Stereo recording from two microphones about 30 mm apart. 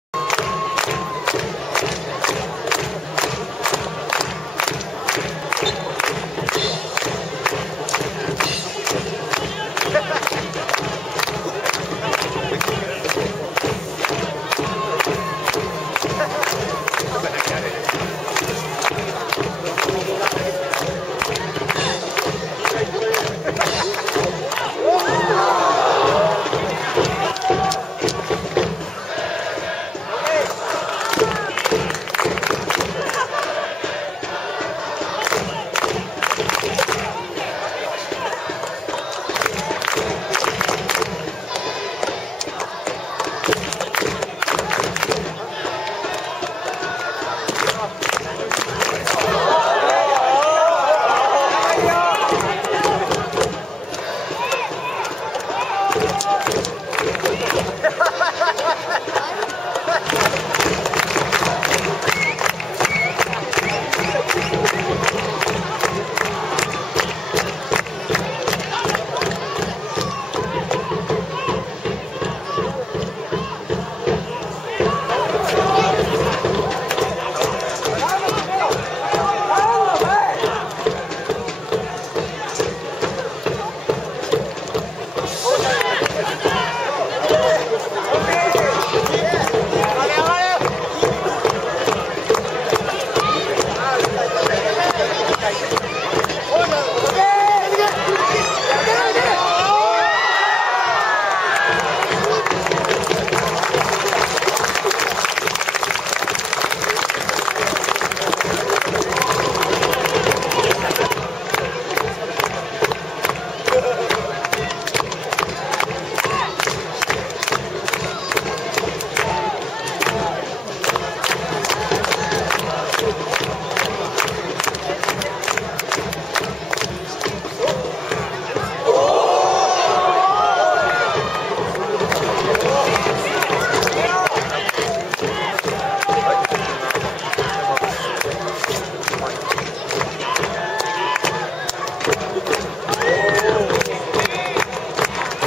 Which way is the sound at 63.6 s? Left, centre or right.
Centre.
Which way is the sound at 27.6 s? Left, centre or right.
Centre.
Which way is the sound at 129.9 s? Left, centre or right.
Centre.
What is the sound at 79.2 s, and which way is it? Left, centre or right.
Run, centre.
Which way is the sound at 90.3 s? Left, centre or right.
Right.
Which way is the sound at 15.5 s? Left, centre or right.
Right.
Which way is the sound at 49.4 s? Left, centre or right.
Left.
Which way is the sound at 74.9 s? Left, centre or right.
Centre.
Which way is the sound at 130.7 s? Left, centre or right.
Centre.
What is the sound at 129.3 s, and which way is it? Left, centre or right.
Crowd, right.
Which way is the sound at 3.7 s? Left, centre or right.
Left.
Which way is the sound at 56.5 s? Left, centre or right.
Centre.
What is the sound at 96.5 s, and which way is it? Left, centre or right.
Run, centre.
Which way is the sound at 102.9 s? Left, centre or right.
Centre.